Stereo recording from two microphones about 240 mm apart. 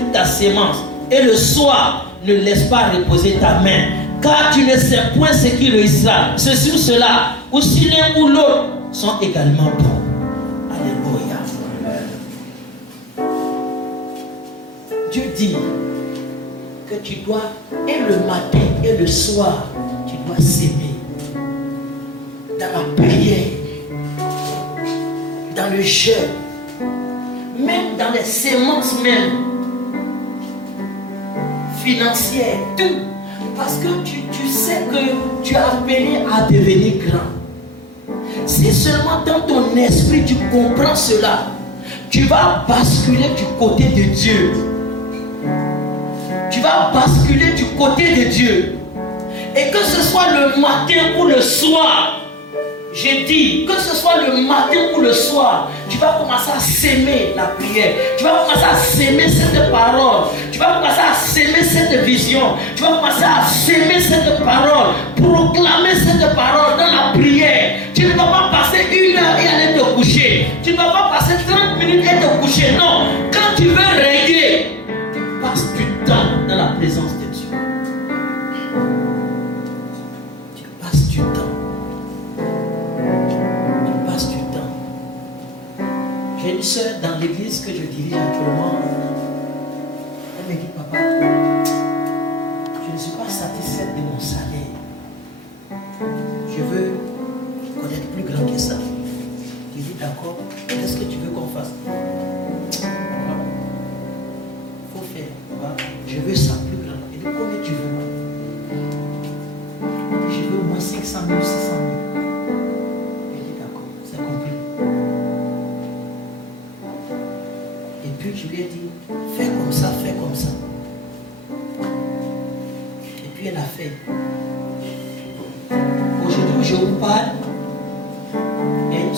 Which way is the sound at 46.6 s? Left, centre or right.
Centre.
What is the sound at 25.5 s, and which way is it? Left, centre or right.
Music, centre.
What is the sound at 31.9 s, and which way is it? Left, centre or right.
Music, centre.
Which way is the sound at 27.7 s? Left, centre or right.
Centre.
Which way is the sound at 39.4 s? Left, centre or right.
Left.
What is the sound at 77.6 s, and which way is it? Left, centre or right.
Music, centre.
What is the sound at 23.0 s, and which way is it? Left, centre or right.
Music, left.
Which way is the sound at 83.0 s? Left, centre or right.
Centre.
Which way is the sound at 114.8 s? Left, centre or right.
Left.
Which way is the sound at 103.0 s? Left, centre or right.
Centre.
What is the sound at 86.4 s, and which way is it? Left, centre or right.
Music, centre.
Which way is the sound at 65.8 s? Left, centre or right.
Centre.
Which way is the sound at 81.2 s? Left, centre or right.
Centre.